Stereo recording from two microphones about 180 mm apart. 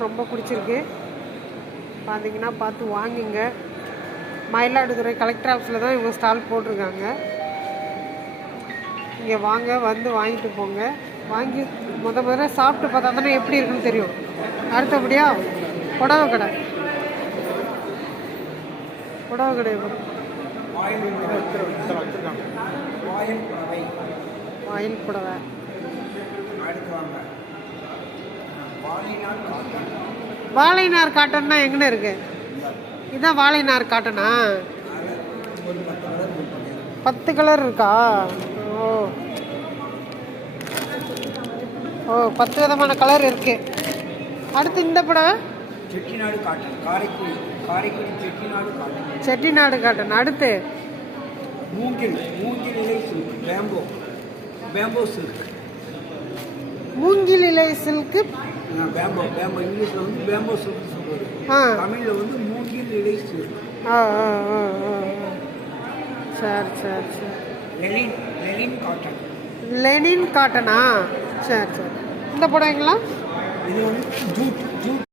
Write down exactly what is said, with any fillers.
ரொம்ப பிடிச்சிருக்கு. பார்த்தீங்கன்னா பார்த்து வாங்குங்க. மயிலாடுதுறை கலெக்டர் ஆஃபீஸில் தான் இவங்க ஸ்டால் போட்டிருக்காங்க. இங்கே வாங்க, வந்து வாங்கிட்டு போங்க. வாங்கி முத முதல்ல சாப்பிட்டு பார்த்தா தானே எப்படி இருக்குன்னு தெரியும். அடுத்தபடியாக புடவை கடை புடவை கடை வாயில் புடவை வாழைநார் காட்டன்னா எங்கே இருக்கு? இதுதான் வாழைநார் காட்டனா? பத்து கலர் இருக்கா? ஓ ஓ பத்து விதமான கலர் இருக்கு. அடுத்து இந்த புடவை Chettinad cotton, Karaikudi Karaikudi Chettinad cotton Chettinad cotton. அடுத்து மூங்கில் மூங்கில் இலை சில்க், பேம்போ பேம்போ சில்க். மூங்கில் இலை சில்க் பேம்போ பேம்போ இங்கிலீஷில் வந்து பேம்போ சில்க் சொல்லுவாங்க. தமிழில் வந்து மூங்கில் இலை சில்க். ஆ ஆ ஆ சரி சரி சரி. Lenin Lenin cotton Lenin காட்டனா? சரி சரி. இந்த புடவைங்களா? இது வந்து ஜூட் ஜூட்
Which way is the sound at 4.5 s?
10° right (ahead or behind).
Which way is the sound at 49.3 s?
15° left (ahead or behind).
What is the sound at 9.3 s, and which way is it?
A woman's voice, 10° right (ahead or behind).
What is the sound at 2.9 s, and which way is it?
A woman's voice, 10° right (ahead or behind).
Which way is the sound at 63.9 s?
10° left (ahead or behind).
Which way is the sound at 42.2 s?
25° left (ahead or behind).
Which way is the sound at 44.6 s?
25° left (ahead or behind).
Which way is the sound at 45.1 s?
10° left (ahead or behind).